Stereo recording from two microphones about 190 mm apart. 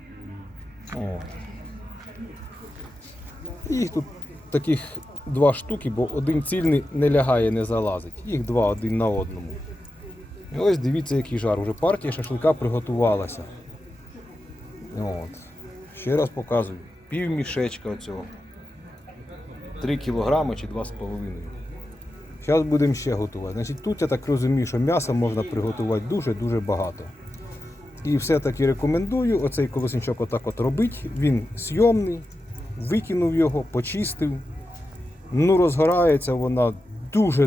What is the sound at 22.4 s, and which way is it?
Speech, 15° left (ahead or behind).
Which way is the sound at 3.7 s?
15° left (ahead or behind).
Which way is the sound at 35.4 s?
10° left (ahead or behind).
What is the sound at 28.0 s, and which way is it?
Speech, 15° left (ahead or behind).